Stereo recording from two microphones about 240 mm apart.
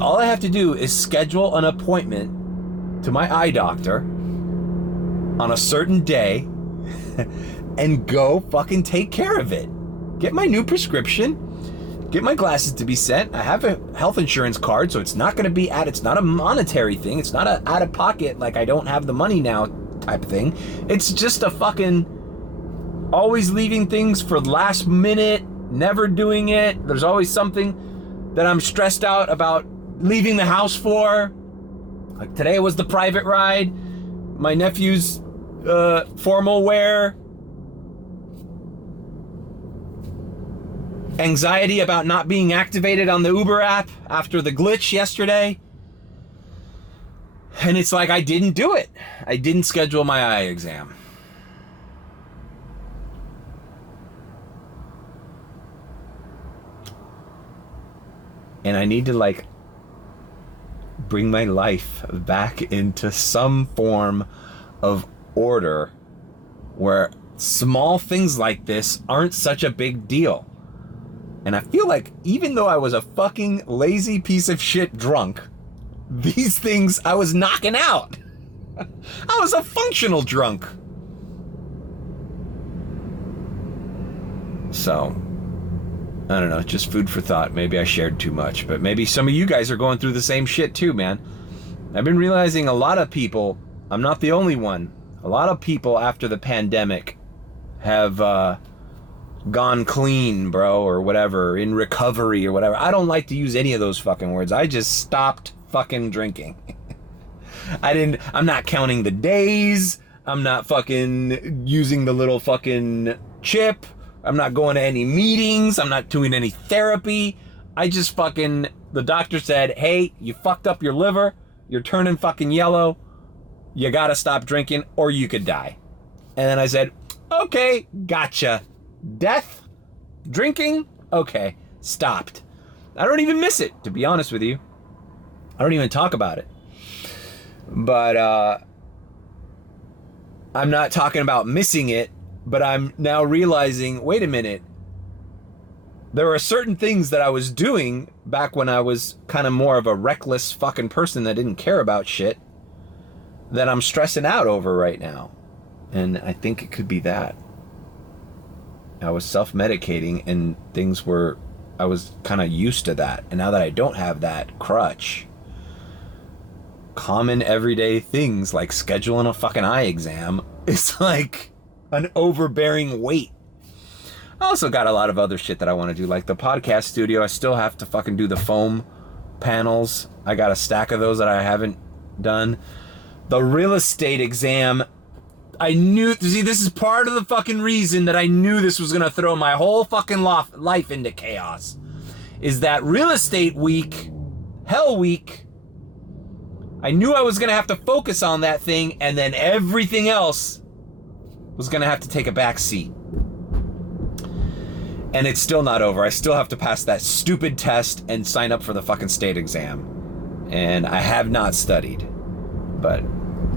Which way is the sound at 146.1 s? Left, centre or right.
Centre.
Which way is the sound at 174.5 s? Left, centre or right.
Centre.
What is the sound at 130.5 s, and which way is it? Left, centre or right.
Speech, centre.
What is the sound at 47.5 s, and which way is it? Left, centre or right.
Speech, centre.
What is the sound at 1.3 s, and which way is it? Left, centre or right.
Speech, left.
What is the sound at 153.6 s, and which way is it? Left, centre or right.
Speech, centre.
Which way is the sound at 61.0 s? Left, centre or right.
Centre.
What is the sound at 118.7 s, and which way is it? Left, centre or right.
Speech, centre.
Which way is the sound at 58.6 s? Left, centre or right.
Centre.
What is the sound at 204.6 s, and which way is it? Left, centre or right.
Speech, centre.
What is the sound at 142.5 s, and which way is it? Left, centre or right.
Speech, centre.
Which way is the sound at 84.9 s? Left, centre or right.
Centre.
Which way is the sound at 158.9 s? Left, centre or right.
Centre.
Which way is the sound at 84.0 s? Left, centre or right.
Centre.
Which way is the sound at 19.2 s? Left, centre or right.
Centre.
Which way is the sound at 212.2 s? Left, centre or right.
Centre.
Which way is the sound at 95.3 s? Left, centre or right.
Centre.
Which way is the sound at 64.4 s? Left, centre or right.
Centre.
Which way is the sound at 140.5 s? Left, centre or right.
Centre.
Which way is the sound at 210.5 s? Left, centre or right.
Centre.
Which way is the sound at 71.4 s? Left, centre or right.
Centre.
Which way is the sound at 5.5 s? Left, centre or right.
Centre.